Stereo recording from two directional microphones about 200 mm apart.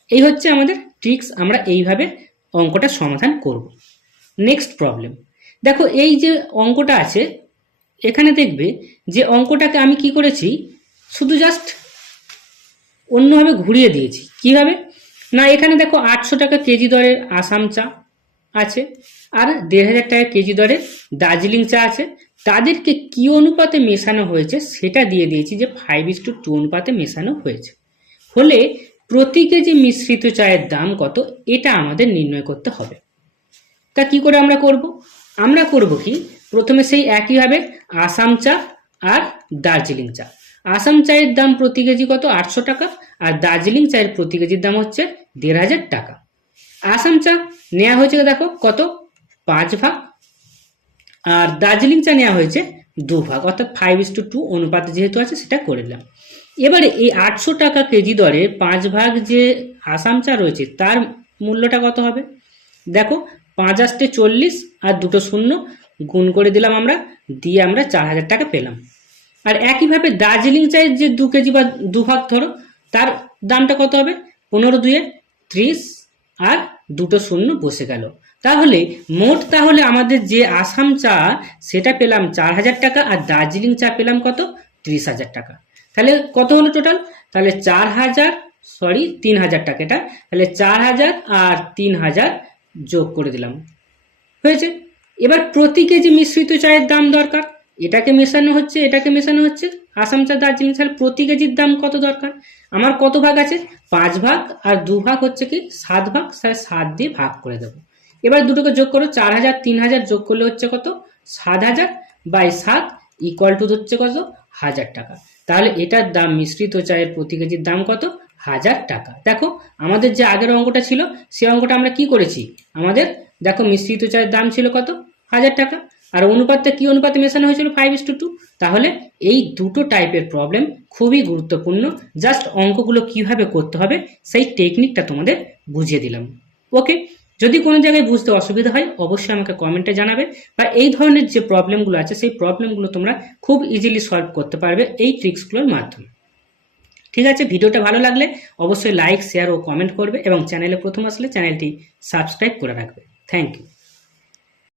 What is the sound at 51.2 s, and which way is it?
A woman's voice, 50° right (ahead or behind).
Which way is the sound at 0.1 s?
45° right (ahead or behind).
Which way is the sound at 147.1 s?
50° right (ahead or behind).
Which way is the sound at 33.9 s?
45° right (ahead or behind).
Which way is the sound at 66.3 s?
45° right (ahead or behind).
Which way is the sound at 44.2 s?
50° right (ahead or behind).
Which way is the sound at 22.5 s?
45° right (ahead or behind).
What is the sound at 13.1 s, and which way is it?
Speech, 40° right (ahead or behind).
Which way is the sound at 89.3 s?
50° right (ahead or behind).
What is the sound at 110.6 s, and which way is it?
A woman's voice, 50° right (ahead or behind).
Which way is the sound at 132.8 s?
50° right (ahead or behind).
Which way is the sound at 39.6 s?
50° right (ahead or behind).